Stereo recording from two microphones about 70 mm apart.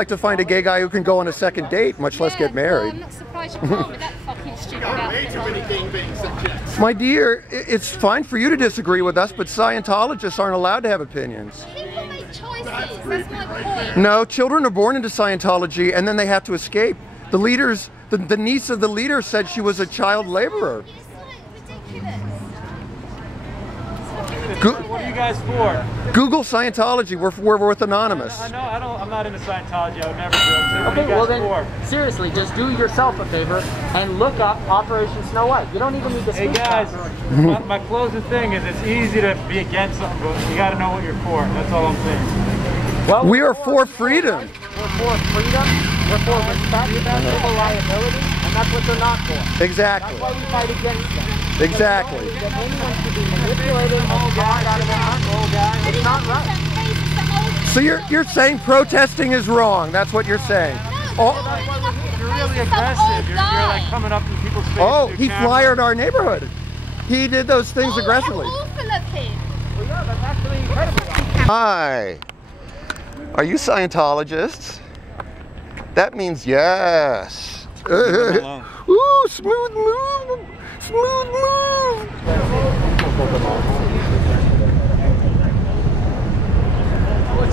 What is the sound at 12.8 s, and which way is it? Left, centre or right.
Speech, centre.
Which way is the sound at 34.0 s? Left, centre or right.
Left.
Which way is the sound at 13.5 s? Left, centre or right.
Left.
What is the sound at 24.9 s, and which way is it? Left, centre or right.
Speech, centre.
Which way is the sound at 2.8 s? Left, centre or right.
Centre.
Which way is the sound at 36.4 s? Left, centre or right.
Centre.